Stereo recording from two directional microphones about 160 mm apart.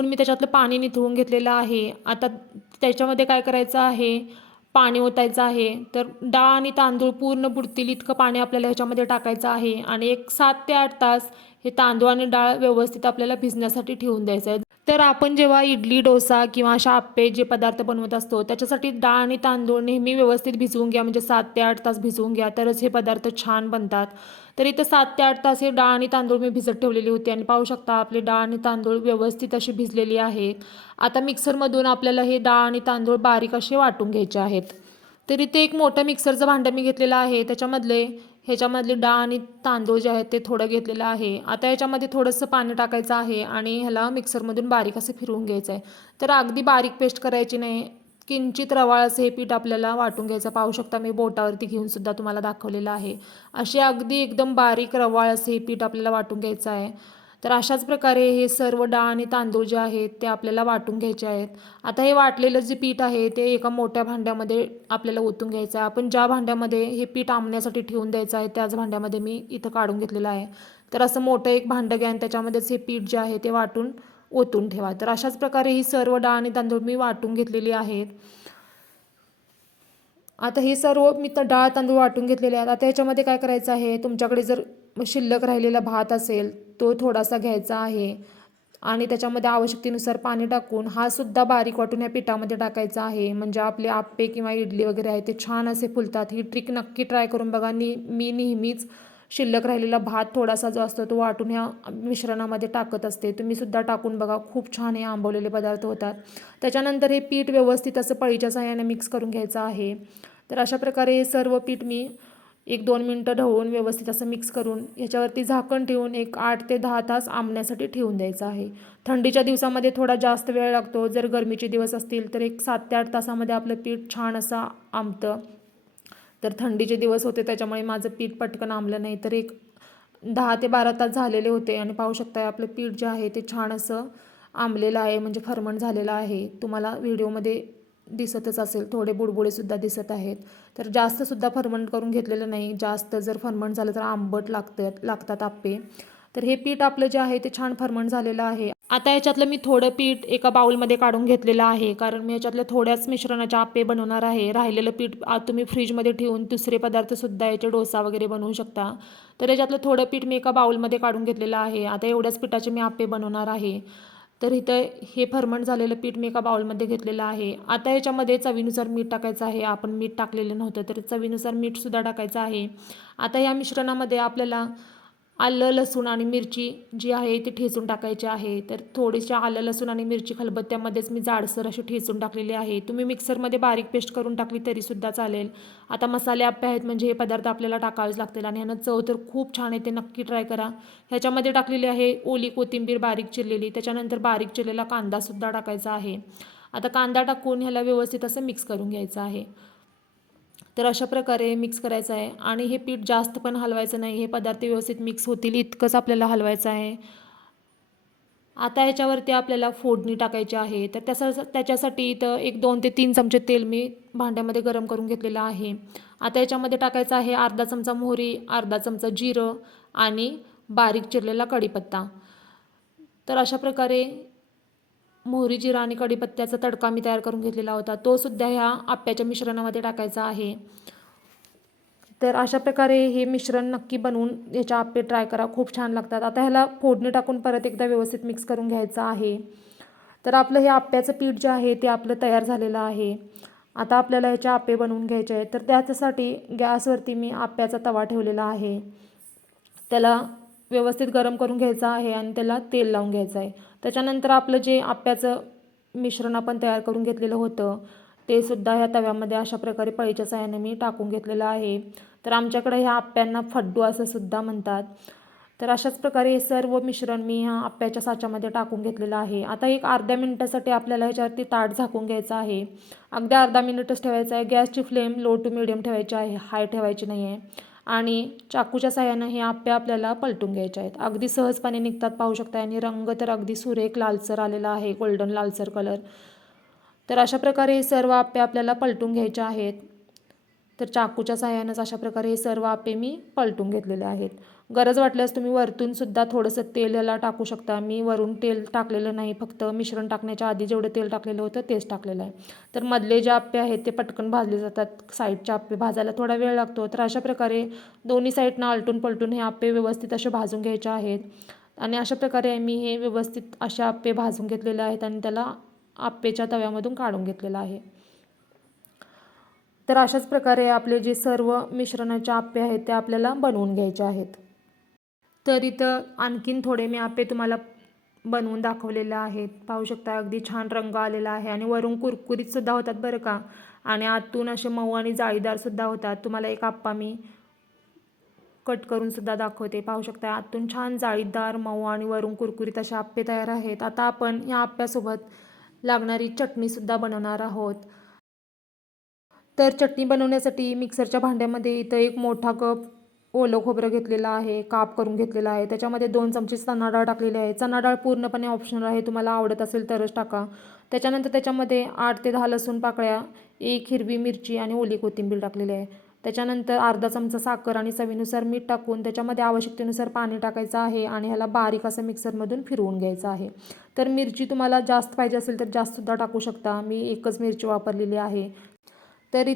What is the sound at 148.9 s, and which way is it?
A woman's voice, 40° left (ahead or behind).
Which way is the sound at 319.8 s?
10° left (ahead or behind).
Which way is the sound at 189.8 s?
35° left (ahead or behind).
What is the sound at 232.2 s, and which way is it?
A woman's voice, 15° left (ahead or behind).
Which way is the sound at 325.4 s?
25° left (ahead or behind).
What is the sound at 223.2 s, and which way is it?
A woman's voice, 30° left (ahead or behind).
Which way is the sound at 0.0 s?
40° left (ahead or behind).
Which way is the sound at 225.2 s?
25° left (ahead or behind).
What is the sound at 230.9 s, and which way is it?
Whispering, 35° left (ahead or behind).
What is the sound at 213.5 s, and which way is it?
A woman's voice, 35° left (ahead or behind).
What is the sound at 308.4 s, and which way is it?
Speech, 5° left (ahead or behind).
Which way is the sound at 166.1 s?
30° left (ahead or behind).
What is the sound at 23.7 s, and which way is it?
A woman's voice, 45° left (ahead or behind).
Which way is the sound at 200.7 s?
35° left (ahead or behind).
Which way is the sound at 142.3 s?
20° left (ahead or behind).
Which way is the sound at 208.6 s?
35° left (ahead or behind).